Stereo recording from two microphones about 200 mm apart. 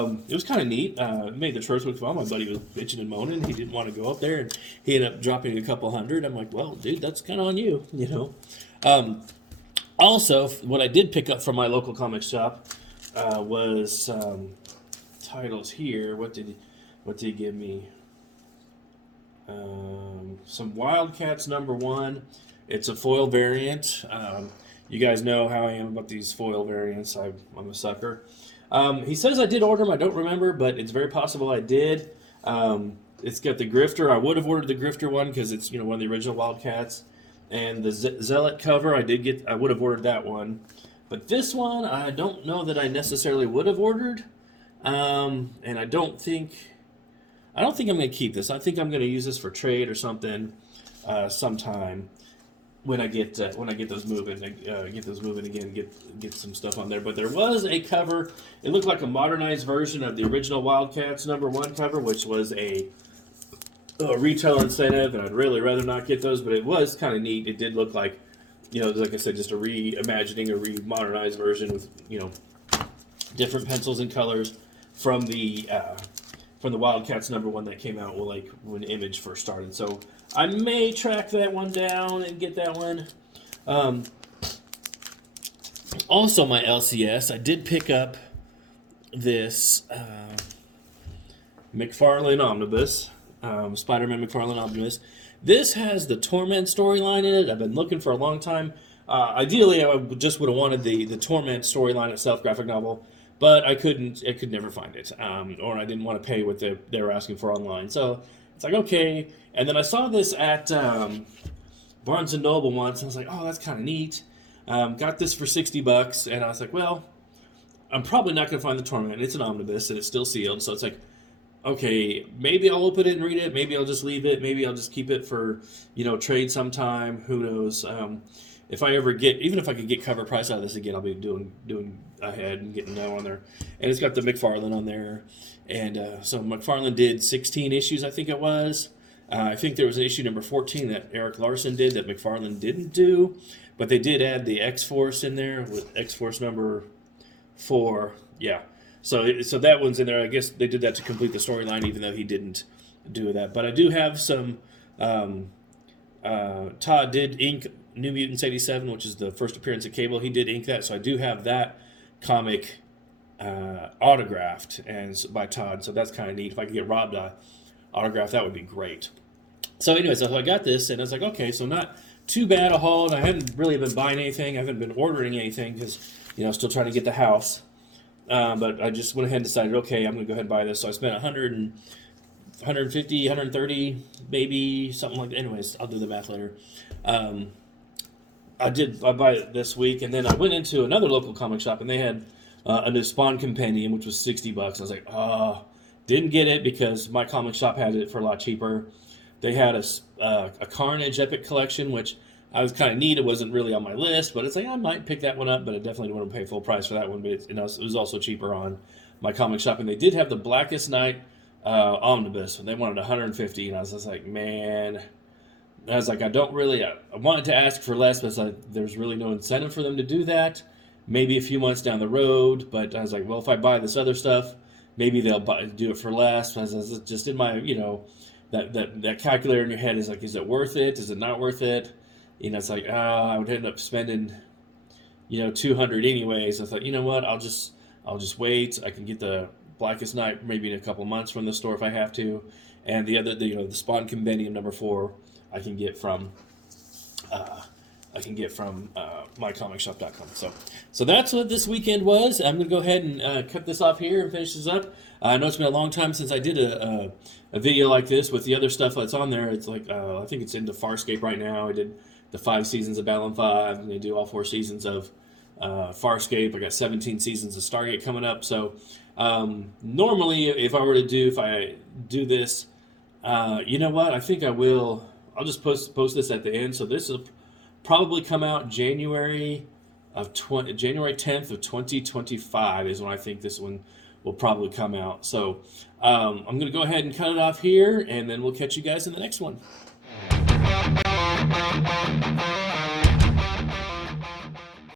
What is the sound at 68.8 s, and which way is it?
Speech, 25° right (ahead or behind).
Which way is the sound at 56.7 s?
30° right (ahead or behind).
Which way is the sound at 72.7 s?
25° right (ahead or behind).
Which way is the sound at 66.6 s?
30° right (ahead or behind).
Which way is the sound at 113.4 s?
35° right (ahead or behind).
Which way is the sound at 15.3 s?
35° right (ahead or behind).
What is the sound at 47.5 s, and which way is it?
Speech, 35° right (ahead or behind).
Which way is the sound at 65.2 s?
30° right (ahead or behind).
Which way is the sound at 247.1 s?
30° right (ahead or behind).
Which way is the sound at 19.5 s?
35° right (ahead or behind).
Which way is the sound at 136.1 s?
40° right (ahead or behind).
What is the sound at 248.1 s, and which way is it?
Speech, 25° right (ahead or behind).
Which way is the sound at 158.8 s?
40° right (ahead or behind).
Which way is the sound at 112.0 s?
25° right (ahead or behind).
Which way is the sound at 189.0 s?
35° right (ahead or behind).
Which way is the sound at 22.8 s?
35° right (ahead or behind).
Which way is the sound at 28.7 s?
30° right (ahead or behind).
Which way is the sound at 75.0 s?
25° right (ahead or behind).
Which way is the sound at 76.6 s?
30° right (ahead or behind).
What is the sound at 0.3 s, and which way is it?
Speech, 35° right (ahead or behind).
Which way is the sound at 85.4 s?
30° right (ahead or behind).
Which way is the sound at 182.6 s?
35° right (ahead or behind).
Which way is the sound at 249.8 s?
35° right (ahead or behind).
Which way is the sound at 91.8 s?
40° right (ahead or behind).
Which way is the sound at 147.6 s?
40° right (ahead or behind).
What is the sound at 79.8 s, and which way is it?
Speech, 15° right (ahead or behind).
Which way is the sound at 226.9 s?
30° right (ahead or behind).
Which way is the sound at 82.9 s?
30° right (ahead or behind).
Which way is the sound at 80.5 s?
30° right (ahead or behind).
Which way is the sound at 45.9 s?
30° right (ahead or behind).